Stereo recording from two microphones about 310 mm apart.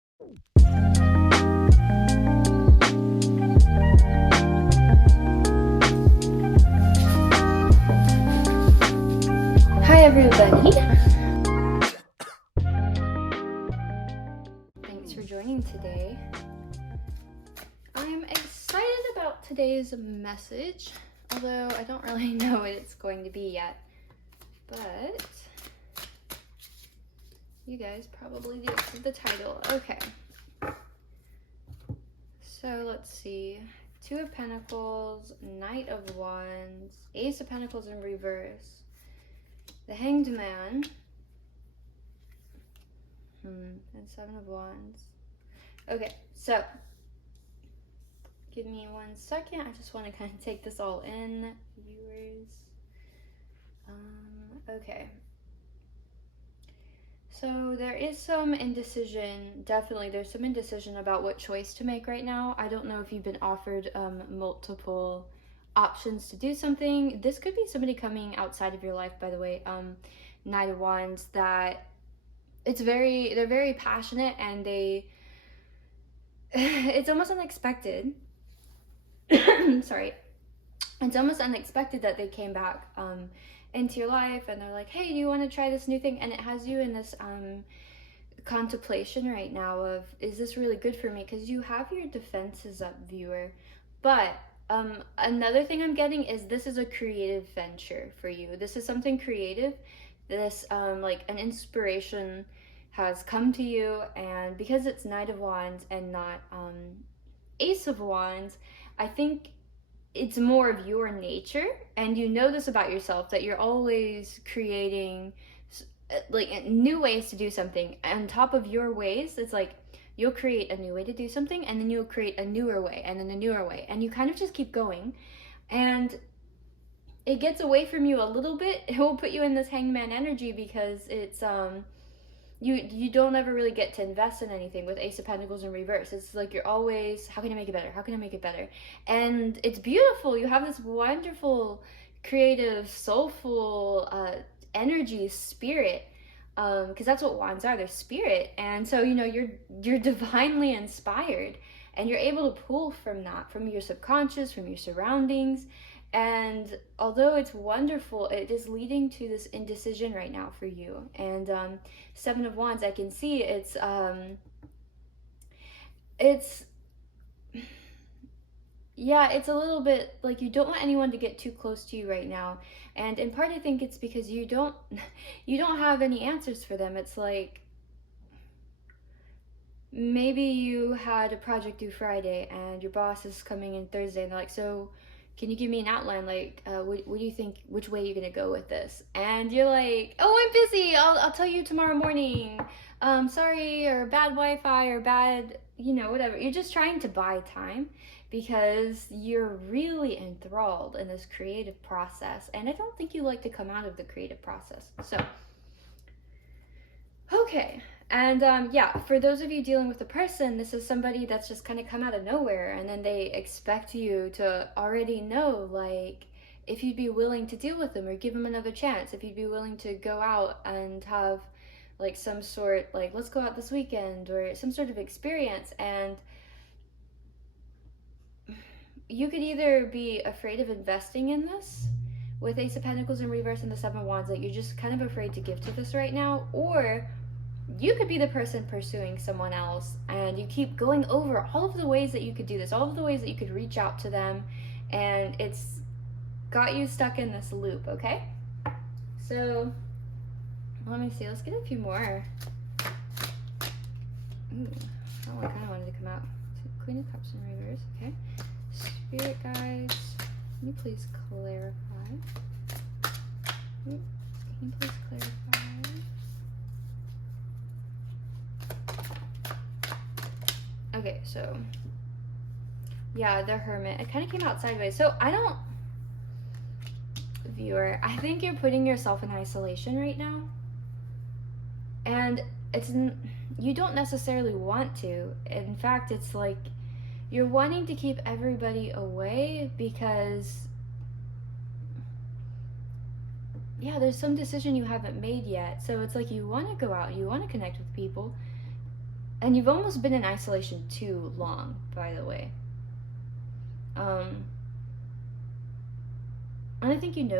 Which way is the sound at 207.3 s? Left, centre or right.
Right.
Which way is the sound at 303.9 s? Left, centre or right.
Right.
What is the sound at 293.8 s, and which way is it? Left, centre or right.
A woman's voice, right.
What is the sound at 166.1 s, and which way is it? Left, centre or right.
A woman's voice, right.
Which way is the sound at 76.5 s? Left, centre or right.
Right.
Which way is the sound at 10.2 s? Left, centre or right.
Centre.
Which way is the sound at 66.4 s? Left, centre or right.
Right.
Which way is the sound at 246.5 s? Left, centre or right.
Right.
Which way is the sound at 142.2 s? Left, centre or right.
Right.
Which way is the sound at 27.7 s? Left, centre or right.
Right.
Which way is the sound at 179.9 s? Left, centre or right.
Right.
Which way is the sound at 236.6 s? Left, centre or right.
Right.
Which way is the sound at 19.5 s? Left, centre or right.
Right.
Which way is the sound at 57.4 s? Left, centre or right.
Right.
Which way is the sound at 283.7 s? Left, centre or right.
Right.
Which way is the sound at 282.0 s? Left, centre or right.
Right.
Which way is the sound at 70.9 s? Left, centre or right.
Right.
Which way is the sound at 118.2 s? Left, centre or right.
Right.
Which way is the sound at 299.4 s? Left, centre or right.
Right.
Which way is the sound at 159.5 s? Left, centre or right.
Right.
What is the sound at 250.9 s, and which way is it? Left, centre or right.
A woman's voice, right.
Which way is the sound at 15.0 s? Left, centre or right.
Right.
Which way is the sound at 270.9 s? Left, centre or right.
Right.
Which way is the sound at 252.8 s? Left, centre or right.
Centre.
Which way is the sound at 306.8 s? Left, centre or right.
Right.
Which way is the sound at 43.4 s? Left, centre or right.
Right.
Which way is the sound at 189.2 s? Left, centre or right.
Right.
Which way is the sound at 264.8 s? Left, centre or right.
Centre.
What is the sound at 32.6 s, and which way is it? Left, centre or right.
Speech, right.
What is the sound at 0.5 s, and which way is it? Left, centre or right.
Music, centre.